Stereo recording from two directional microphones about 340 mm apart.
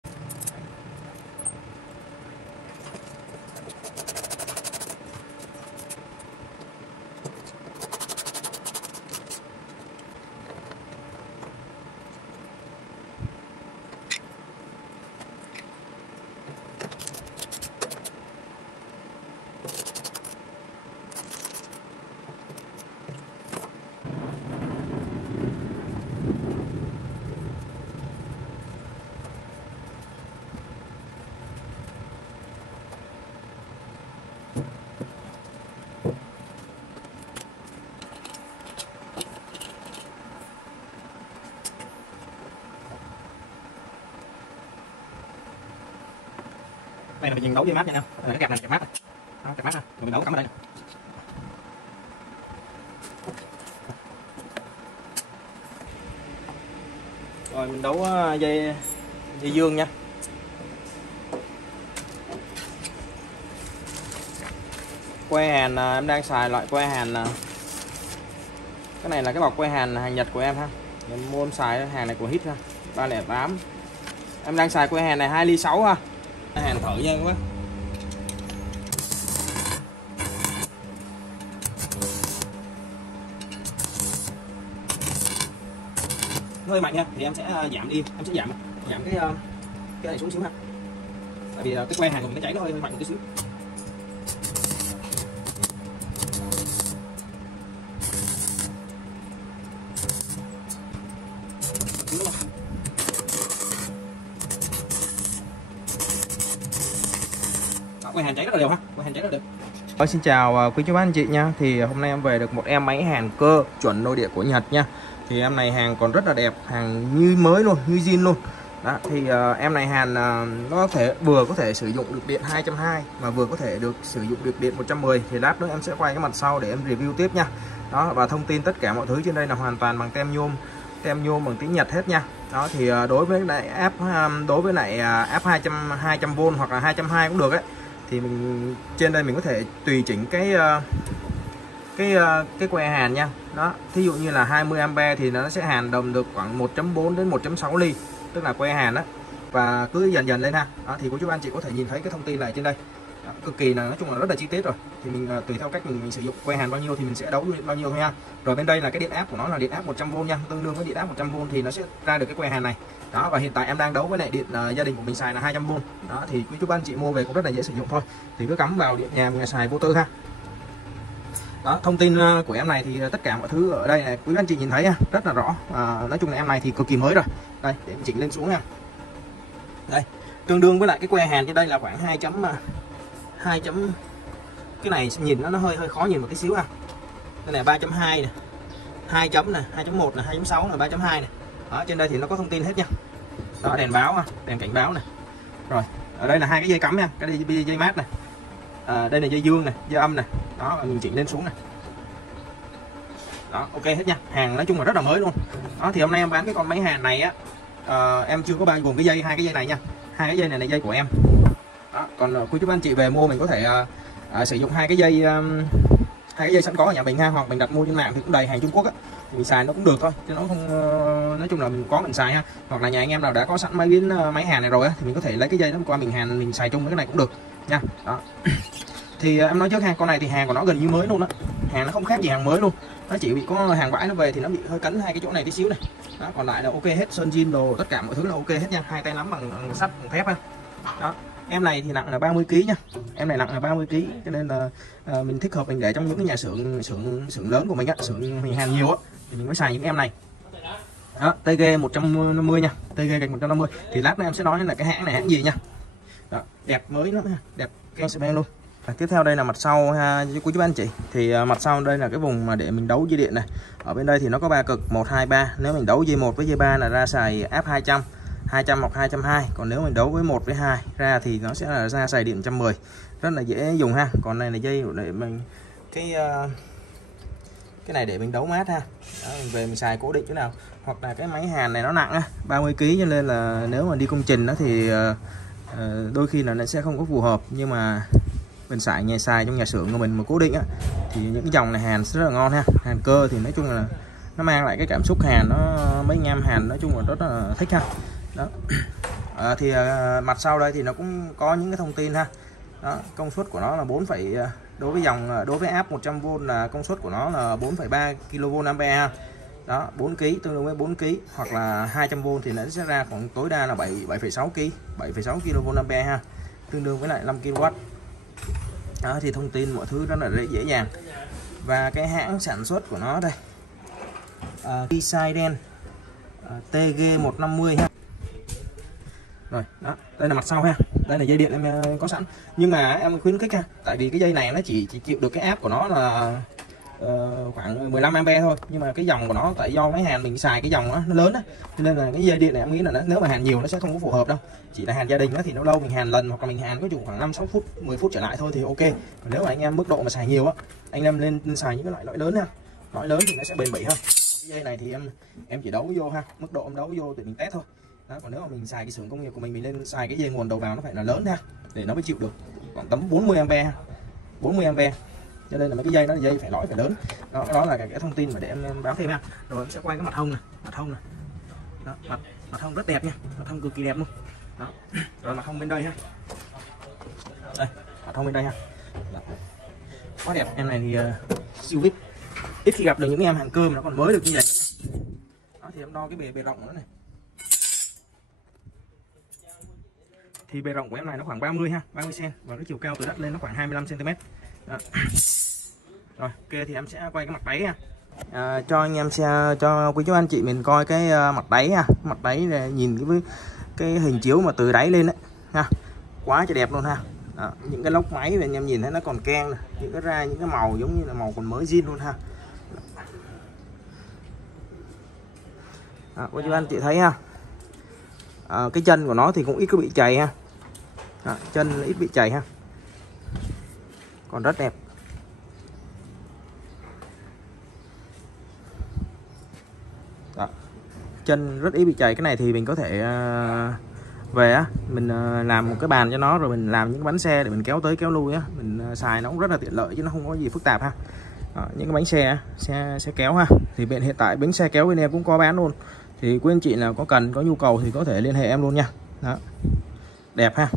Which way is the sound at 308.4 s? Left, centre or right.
Centre.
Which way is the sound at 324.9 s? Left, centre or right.
Centre.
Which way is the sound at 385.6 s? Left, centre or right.
Centre.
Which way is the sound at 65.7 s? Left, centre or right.
Centre.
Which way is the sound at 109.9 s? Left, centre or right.
Centre.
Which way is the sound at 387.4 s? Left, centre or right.
Centre.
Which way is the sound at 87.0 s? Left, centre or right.
Centre.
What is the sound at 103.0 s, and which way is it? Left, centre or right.
Rub, centre.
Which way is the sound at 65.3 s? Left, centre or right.
Centre.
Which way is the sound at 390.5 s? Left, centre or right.
Centre.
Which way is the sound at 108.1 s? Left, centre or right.
Centre.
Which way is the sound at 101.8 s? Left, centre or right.
Centre.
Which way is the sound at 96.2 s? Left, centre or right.
Centre.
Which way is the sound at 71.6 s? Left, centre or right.
Centre.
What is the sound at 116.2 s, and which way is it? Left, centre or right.
A man's voice, centre.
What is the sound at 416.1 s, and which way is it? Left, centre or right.
A man's voice, centre.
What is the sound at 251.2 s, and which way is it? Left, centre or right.
Speech, centre.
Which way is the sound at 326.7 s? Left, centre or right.
Centre.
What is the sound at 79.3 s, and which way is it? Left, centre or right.
Coin, centre.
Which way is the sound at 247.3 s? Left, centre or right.
Centre.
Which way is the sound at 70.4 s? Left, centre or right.
Centre.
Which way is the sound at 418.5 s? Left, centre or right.
Centre.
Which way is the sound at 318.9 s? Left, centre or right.
Centre.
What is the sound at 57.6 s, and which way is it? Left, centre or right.
Speech, centre.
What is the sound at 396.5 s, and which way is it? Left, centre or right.
Speech, centre.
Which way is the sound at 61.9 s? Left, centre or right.
Centre.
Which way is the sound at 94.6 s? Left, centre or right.
Centre.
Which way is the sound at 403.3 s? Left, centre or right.
Centre.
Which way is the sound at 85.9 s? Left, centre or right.
Centre.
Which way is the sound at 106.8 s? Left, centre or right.
Centre.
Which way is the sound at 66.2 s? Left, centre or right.
Centre.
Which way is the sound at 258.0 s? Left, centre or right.
Centre.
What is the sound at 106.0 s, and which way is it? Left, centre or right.
Printer, centre.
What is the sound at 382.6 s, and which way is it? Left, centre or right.
Speech, centre.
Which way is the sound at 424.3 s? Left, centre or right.
Centre.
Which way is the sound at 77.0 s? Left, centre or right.
Centre.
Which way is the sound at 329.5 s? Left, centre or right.
Centre.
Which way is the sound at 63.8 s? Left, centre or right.
Centre.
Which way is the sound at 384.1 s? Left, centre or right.
Centre.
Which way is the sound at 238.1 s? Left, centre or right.
Centre.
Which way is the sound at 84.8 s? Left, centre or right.
Centre.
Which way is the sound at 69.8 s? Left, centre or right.
Centre.